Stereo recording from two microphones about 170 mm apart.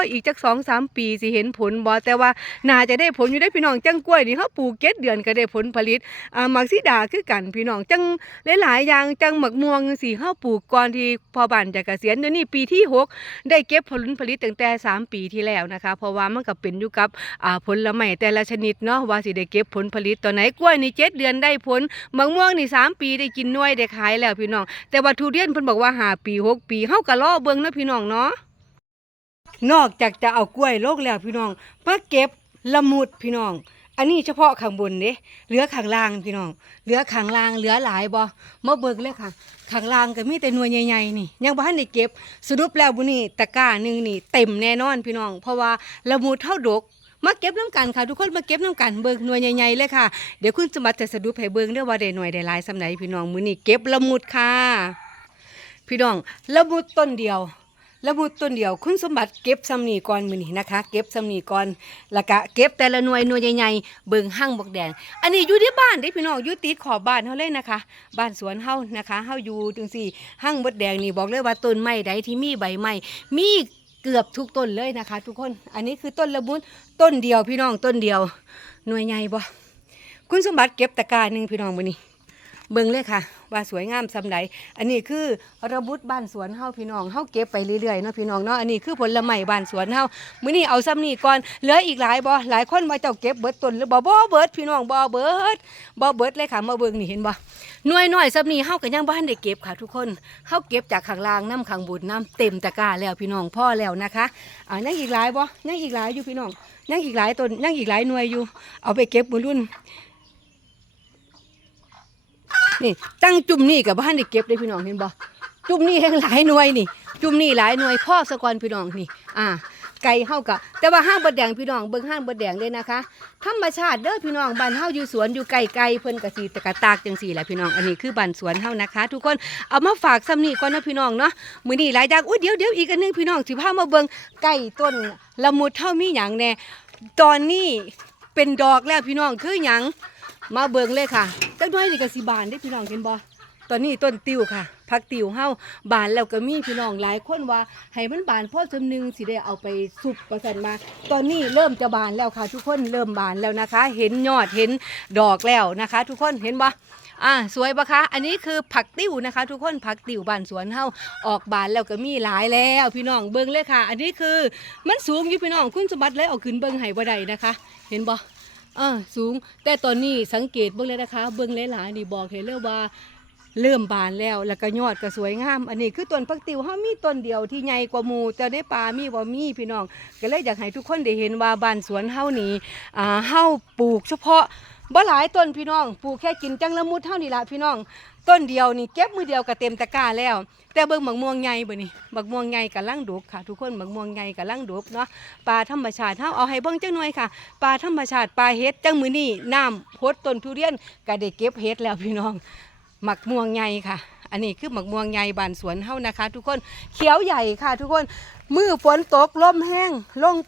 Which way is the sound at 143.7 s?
15° right (ahead or behind).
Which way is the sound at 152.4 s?
15° right (ahead or behind).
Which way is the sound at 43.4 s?
5° right (ahead or behind).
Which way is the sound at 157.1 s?
Centre (ahead or behind).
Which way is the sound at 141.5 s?
20° right (ahead or behind).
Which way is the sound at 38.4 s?
5° right (ahead or behind).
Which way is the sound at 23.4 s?
Centre (ahead or behind).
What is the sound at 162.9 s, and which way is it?
Speech, 35° right (ahead or behind).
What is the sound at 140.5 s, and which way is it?
Speech, 5° left (ahead or behind).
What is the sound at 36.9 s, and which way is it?
Speech, 20° right (ahead or behind).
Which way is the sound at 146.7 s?
30° right (ahead or behind).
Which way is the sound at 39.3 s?
25° right (ahead or behind).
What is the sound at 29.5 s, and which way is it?
Speech, 10° left (ahead or behind).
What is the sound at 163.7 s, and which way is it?
A woman's voice, 40° right (ahead or behind).